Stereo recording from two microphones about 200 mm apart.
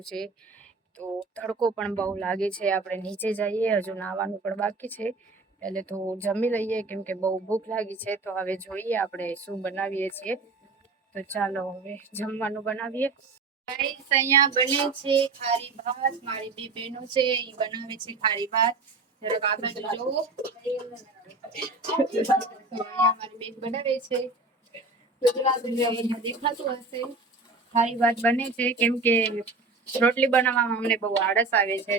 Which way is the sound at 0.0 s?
5° left (ahead or behind).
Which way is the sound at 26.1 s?
25° right (ahead or behind).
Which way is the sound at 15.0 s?
25° right (ahead or behind).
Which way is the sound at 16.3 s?
25° right (ahead or behind).